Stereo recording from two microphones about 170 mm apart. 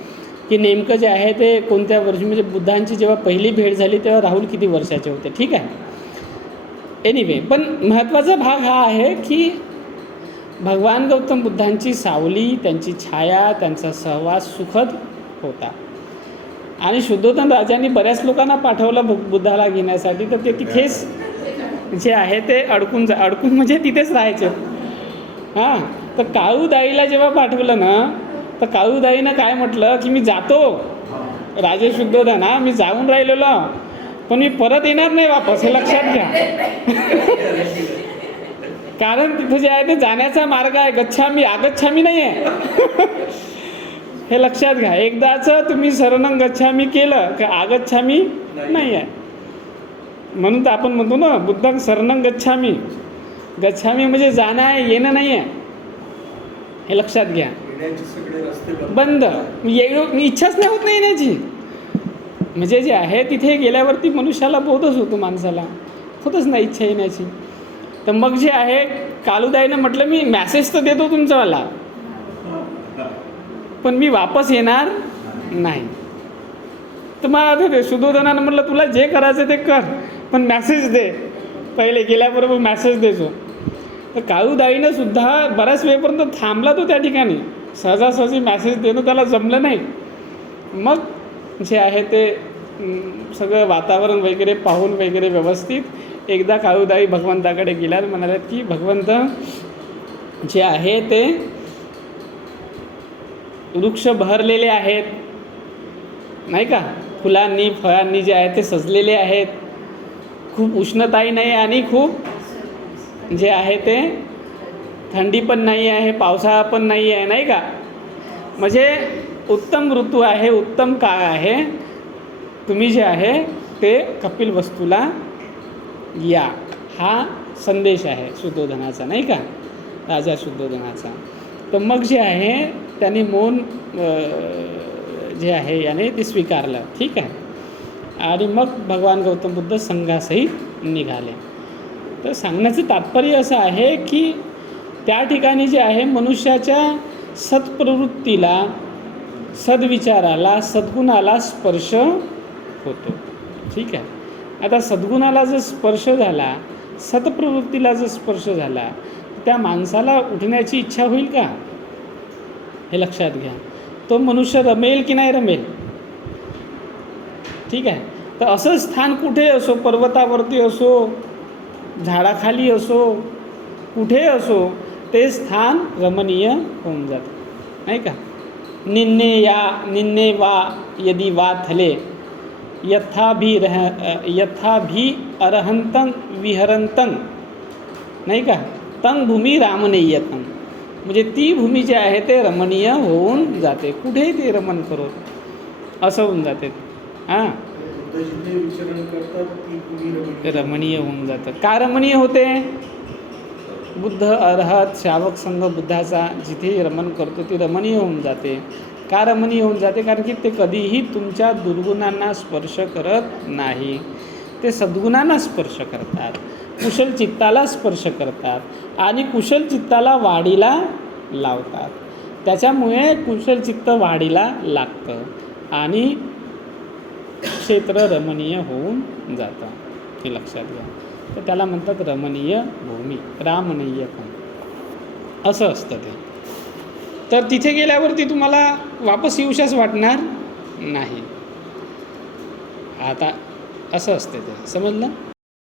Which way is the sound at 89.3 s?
35° left (ahead or behind).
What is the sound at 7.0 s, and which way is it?
A woman's voice, 35° left (ahead or behind).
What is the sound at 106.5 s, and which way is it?
A man's voice, 40° left (ahead or behind).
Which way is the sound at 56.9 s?
35° left (ahead or behind).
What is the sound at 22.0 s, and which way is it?
A woman's voice, 40° left (ahead or behind).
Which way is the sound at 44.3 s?
35° left (ahead or behind).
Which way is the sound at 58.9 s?
35° left (ahead or behind).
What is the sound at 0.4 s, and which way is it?
A woman's voice, 35° left (ahead or behind).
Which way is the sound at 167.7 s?
40° left (ahead or behind).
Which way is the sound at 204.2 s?
40° left (ahead or behind).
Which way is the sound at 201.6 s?
40° left (ahead or behind).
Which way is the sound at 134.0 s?
40° left (ahead or behind).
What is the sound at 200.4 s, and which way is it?
A man's voice, 35° left (ahead or behind).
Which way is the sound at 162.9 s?
35° left (ahead or behind).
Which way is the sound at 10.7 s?
35° left (ahead or behind).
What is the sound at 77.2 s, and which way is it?
A woman's voice, 35° left (ahead or behind).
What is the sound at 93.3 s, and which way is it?
A man's voice, 40° left (ahead or behind).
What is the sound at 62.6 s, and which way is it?
A woman's voice, 35° left (ahead or behind).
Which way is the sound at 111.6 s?
35° left (ahead or behind).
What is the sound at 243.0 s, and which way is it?
A man's voice, 45° left (ahead or behind).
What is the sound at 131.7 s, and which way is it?
Speech, 35° left (ahead or behind).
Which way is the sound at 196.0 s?
35° left (ahead or behind).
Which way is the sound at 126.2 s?
40° left (ahead or behind).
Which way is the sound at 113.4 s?
40° left (ahead or behind).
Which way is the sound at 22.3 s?
40° left (ahead or behind).